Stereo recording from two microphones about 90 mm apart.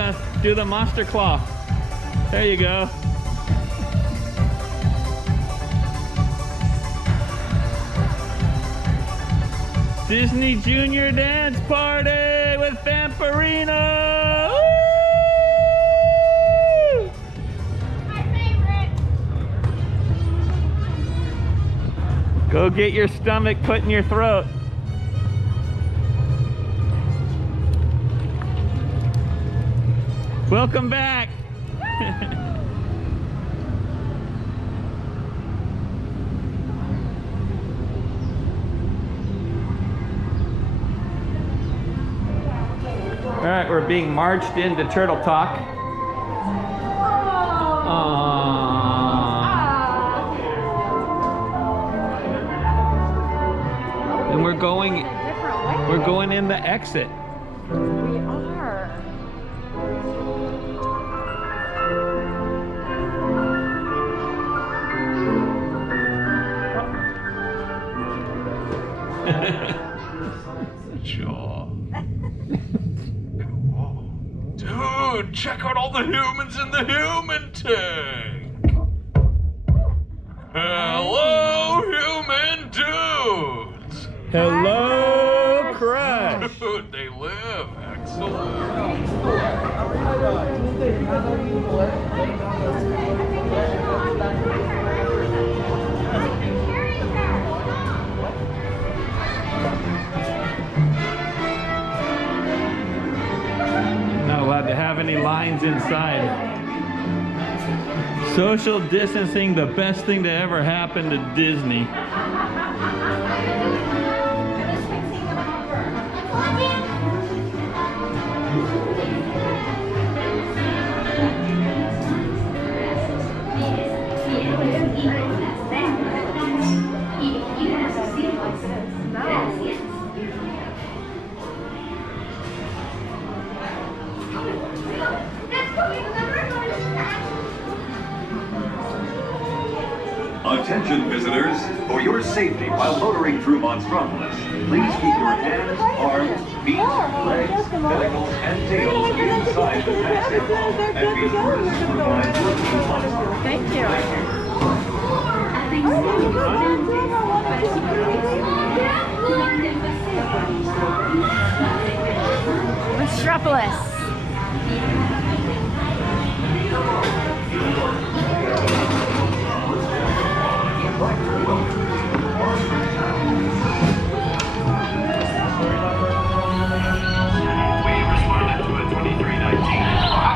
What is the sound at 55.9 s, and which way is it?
Speech, 25° left (ahead or behind).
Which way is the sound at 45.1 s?
Centre (ahead or behind).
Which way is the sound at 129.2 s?
15° left (ahead or behind).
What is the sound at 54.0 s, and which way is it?
Music, 15° left (ahead or behind).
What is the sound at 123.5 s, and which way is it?
Music, 10° left (ahead or behind).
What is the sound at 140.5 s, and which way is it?
Speech, 10° left (ahead or behind).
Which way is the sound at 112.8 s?
15° left (ahead or behind).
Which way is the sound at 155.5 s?
15° left (ahead or behind).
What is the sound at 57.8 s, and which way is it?
Music, 15° left (ahead or behind).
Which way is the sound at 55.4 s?
10° left (ahead or behind).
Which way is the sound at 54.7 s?
25° left (ahead or behind).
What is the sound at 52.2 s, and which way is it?
Music, 25° left (ahead or behind).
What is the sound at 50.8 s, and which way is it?
Music, 10° left (ahead or behind).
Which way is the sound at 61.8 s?
15° left (ahead or behind).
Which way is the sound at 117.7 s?
15° left (ahead or behind).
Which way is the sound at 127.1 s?
15° left (ahead or behind).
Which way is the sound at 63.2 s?
15° left (ahead or behind).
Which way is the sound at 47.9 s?
20° left (ahead or behind).